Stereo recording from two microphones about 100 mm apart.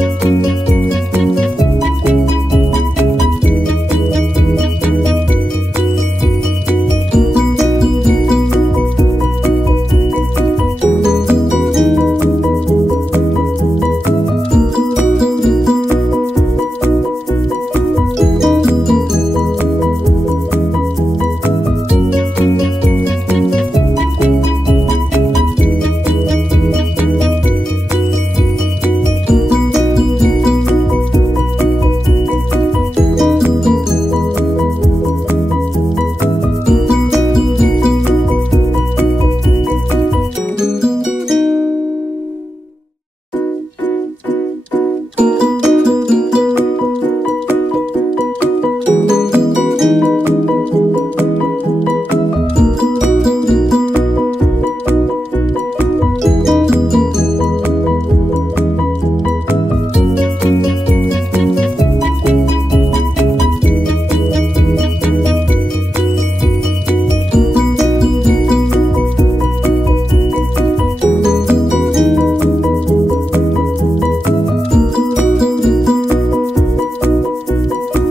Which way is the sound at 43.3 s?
15° left (ahead or behind).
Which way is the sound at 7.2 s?
5° right (ahead or behind).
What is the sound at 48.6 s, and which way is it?
Music, 5° right (ahead or behind).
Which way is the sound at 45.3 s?
10° right (ahead or behind).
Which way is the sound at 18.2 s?
Centre (ahead or behind).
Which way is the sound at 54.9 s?
20° left (ahead or behind).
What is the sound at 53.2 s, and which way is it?
Music, centre (ahead or behind).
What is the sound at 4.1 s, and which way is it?
Music, centre (ahead or behind).